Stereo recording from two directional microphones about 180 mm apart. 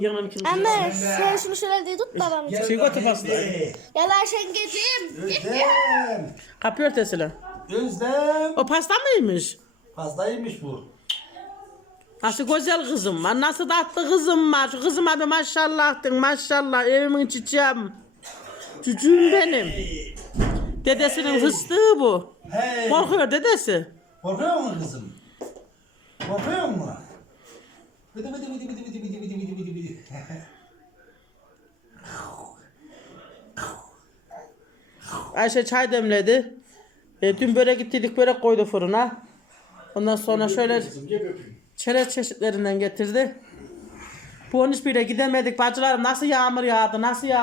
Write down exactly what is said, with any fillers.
Ama sen şunu şöyle diye tut babam için. Şey götür pasta. Gel Ayşen geçeyim. Özlem. Kapı örtesiyle. Özlem. O pasta mıymış? Pastaymış bu. Nasıl güzel kızım var, nasıl tatlı kızım var. Şu kızıma bir maşallah den, maşallah evimin çiçeğim. Çocuğum benim. Dedesinin fıstığı bu. Hey. Korkuyor dedesi. Korkuyor mu kızım? Korkuyor mu? Bıdı bıdı bıdı bıdı bıdı bıdı bıdı bıdı bıdı bıdı. Ayşe çay demledi. E, dün börek gittik, börek koydu fırına. Ondan sonra şöyle çerez çeşitlerinden getirdi. Bu on üç bire gidemedik bacılarım, nasıl yağmur yağdı, nasıl yağdı.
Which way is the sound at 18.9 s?
25° left (ahead or behind).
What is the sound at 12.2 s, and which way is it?
A man's voice, 25° left (ahead or behind).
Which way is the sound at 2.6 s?
55° left (ahead or behind).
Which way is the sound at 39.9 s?
25° left (ahead or behind).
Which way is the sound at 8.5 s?
30° left (ahead or behind).